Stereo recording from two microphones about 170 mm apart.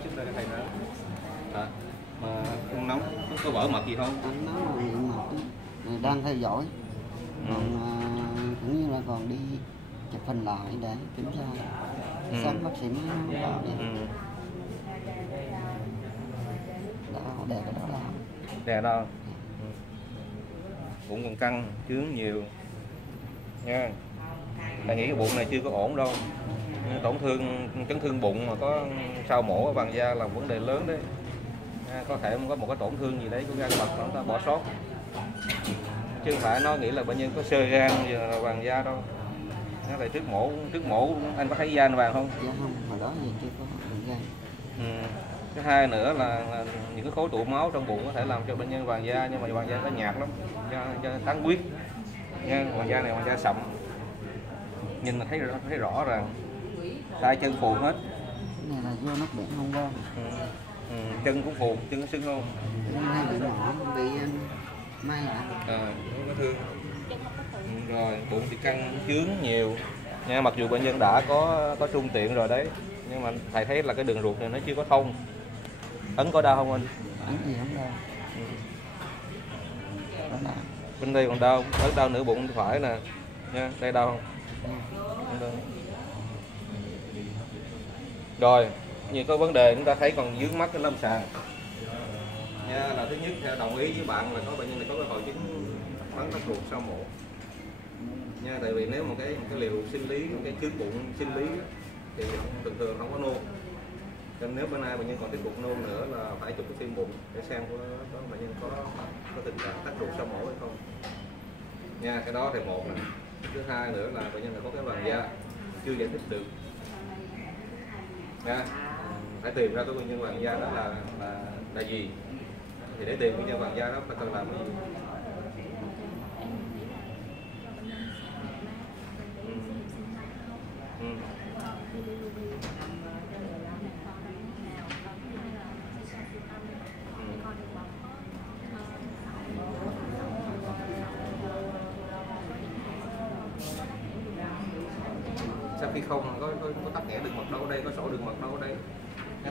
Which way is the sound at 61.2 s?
15° left (ahead or behind).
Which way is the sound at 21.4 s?
15° left (ahead or behind).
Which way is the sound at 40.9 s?
Centre (ahead or behind).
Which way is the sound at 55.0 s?
10° right (ahead or behind).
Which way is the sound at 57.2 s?
15° right (ahead or behind).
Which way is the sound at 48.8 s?
5° right (ahead or behind).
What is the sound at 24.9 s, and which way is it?
Speech, 5° left (ahead or behind).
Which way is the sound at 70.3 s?
5° left (ahead or behind).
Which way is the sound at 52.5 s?
10° right (ahead or behind).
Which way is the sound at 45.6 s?
5° right (ahead or behind).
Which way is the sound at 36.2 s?
Centre (ahead or behind).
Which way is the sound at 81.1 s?
5° right (ahead or behind).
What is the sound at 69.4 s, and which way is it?
Speech, 25° right (ahead or behind).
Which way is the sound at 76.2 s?
5° right (ahead or behind).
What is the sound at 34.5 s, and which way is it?
Speech, 5° right (ahead or behind).